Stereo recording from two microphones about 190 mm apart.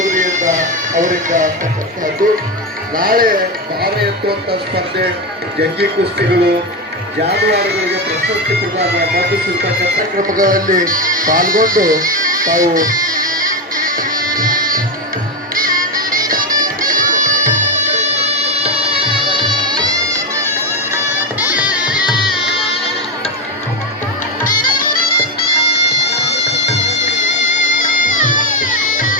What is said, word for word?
ಅವರಿಂದ ಅಂತಕ್ಕಂಥದ್ದು. ನಾಳೆ ಭಾರ ಎತ್ತುವಂತ ಸ್ಪರ್ಧೆ, ಜಂಗಿ ಕುಸ್ತಿಗಳು, ಜಾನುವಾರುಗಳಿಗೆ ಪ್ರಶಸ್ತಿ ಪ್ರದಾನ ಮಂಡಿಸಿರ್ತಕ್ಕಂಥ ಕ್ರಮಗಳಲ್ಲಿ ಪಾಲ್ಗೊಂಡು ತಾವು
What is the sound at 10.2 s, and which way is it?
Speech, 45° right (ahead or behind).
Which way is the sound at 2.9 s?
50° right (ahead or behind).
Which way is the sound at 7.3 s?
60° right (ahead or behind).